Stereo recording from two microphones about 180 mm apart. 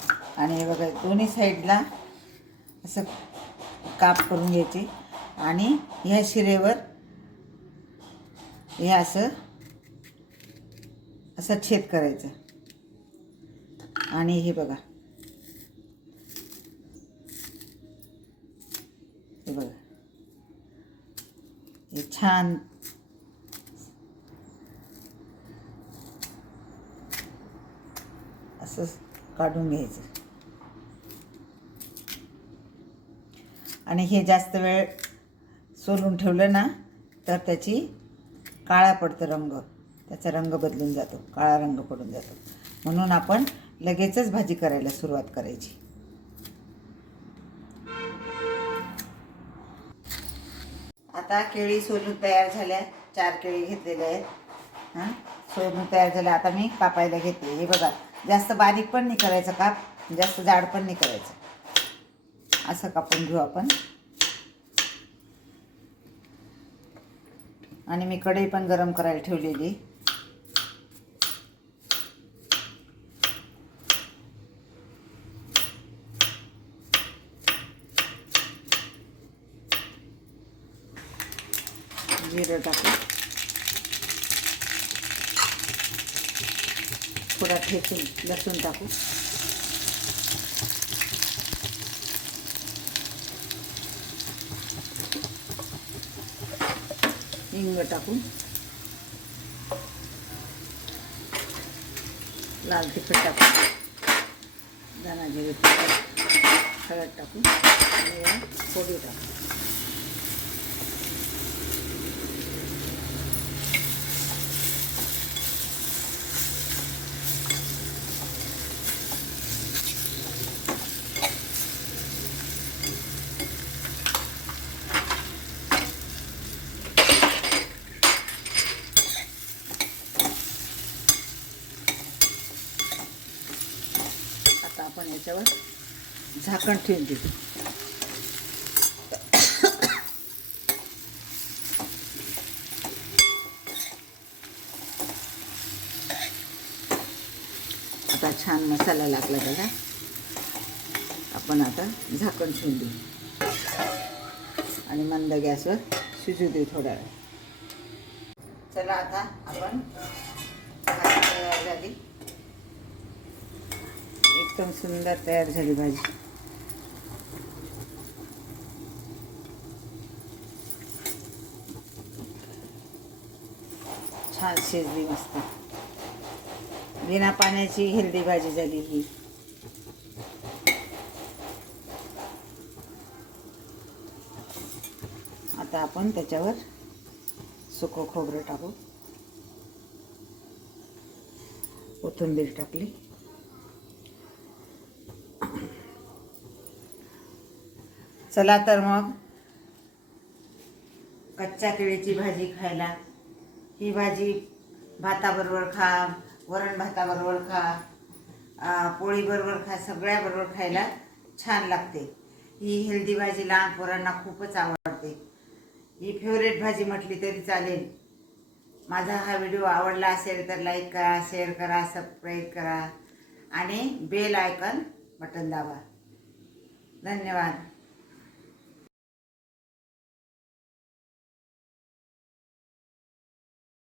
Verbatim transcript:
आणि हे बघा दोन्ही साईडला असं काप करून घ्यायचे आणि ह्या शिरेवर हे असं असं छेद करायचं आणि हे बघा हे बघा हे छान असं काढून घ्यायचं आणि हे जास्त वेळ सोलून ठेवलं ना तर त्याची काळा पडतो रंग, त्याचा रंग बदलून जातो, काळा रंग पडून जातो. म्हणून आपण लगेचच भाजी करायला सुरुवात करायची. आता केळी सोलून तयार झाल्या, चार केळी घेतलेल्या आहेत. हां सोलून तयार झाल्या. आता मी कापायला घेते. हे बघा जास्त बारीक पण नाही करायचं काप, जास्त जाड पण नाही करायचं. असं कापून घेऊ आपण. आणि मी कढई पण गरम करायला ठेवलेली. जिरं टाकू, थोडा ठेचून लसूण टाकू, हिंग टाकू, लाल तिखट टाकू, धना जिरे हळद टाकू आणि फोडणी टाकू. आपण याच्यावर झाकण ठेवून देऊ. आता छान मसाला लागला त्याला. आपण आता झाकण ठेवून देऊ आणि मंद गॅसवर शिजू देऊ थोड्या वेळ. चला आता आपण भाजी तयार झाली, एकदम सुंदर तयार झाली भाजी. छान शिजली मस्त, बिना पाण्याची हेल्दी भाजी झाली ही. आता आपण त्याच्यावर सुकं खोबरं टाकू, कोथिंबीर टाकली, चला तर मग कच्च्या केळीची भाजी खायला. ही भाजी भाताबरोबर खा, वरण भाताबरोबर खा, पोळीबरोबर खा, सगळ्याबरोबर खायला छान लागते. ही हेल्दी भाजी लहान पोरांना खूपच आवडते. ही फेवरेट भाजी म्हटली तरी चालेल. माझा हा व्हिडिओ आवडला असेल तर लाईक करा, शेअर करा, सबस्क्राईब करा आणि बेल आयकॉन बटन दाबा. धन्यवाद.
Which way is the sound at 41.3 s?
30° right (ahead or behind).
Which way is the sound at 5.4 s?
35° right (ahead or behind).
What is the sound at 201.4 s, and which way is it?
A woman's voice, 10° left (ahead or behind).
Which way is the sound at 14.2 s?
35° right (ahead or behind).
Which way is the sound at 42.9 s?
35° right (ahead or behind).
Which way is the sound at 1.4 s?
35° right (ahead or behind).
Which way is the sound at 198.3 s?
5° left (ahead or behind).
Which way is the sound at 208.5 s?
15° left (ahead or behind).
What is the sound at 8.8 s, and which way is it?
A woman's voice, 35° right (ahead or behind).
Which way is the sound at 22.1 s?
35° right (ahead or behind).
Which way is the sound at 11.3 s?
40° right (ahead or behind).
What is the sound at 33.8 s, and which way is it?
Speech, 35° right (ahead or behind).